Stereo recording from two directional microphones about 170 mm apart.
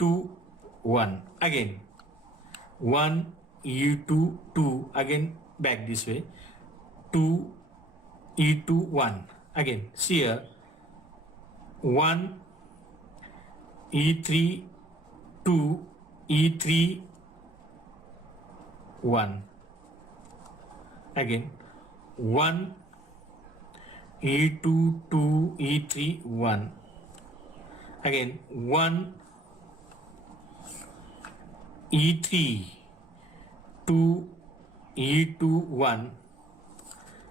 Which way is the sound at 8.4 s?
45° left (ahead or behind).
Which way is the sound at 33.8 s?
35° left (ahead or behind).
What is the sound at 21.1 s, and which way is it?
Speech, 40° left (ahead or behind).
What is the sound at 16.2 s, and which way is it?
Speech, 40° left (ahead or behind).